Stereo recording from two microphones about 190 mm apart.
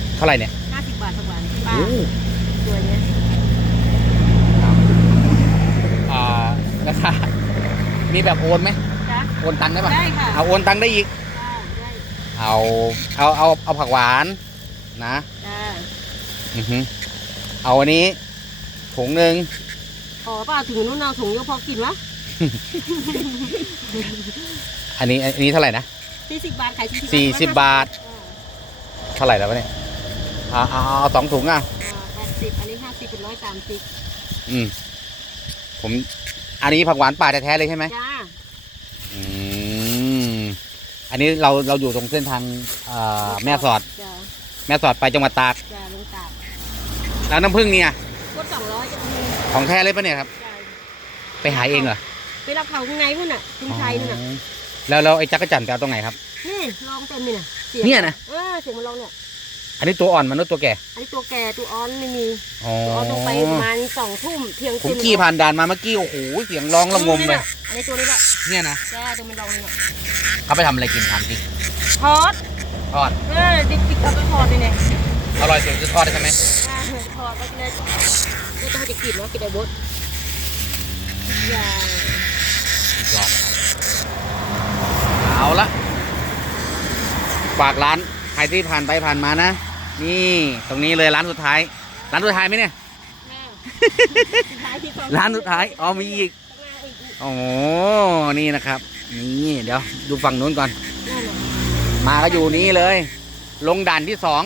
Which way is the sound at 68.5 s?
Centre (ahead or behind).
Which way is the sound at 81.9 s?
45° right (ahead or behind).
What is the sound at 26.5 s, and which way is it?
Speech, 25° left (ahead or behind).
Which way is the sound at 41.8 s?
15° right (ahead or behind).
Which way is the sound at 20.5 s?
20° left (ahead or behind).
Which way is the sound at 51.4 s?
Centre (ahead or behind).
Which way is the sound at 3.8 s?
40° right (ahead or behind).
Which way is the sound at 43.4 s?
5° right (ahead or behind).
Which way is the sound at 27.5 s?
Centre (ahead or behind).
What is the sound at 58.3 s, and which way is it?
Speech, 15° left (ahead or behind).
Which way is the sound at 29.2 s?
5° left (ahead or behind).